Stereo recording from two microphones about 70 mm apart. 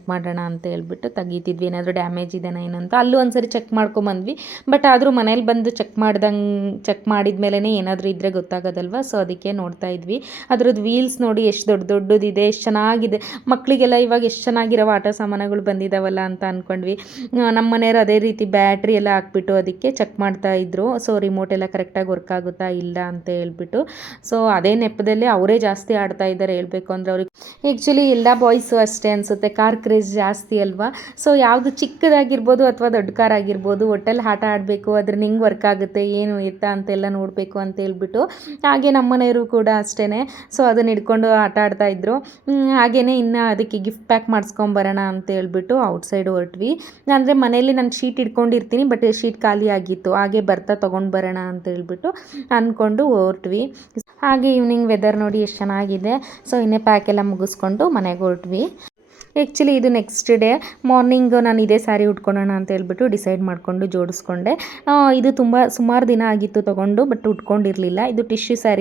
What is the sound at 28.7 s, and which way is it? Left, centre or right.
A woman's voice, right.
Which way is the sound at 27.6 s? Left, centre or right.
Right.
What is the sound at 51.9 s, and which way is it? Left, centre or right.
A woman's voice, right.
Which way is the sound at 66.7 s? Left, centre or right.
Right.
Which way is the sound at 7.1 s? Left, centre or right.
Right.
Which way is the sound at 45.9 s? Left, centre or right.
Right.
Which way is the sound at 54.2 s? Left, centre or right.
Right.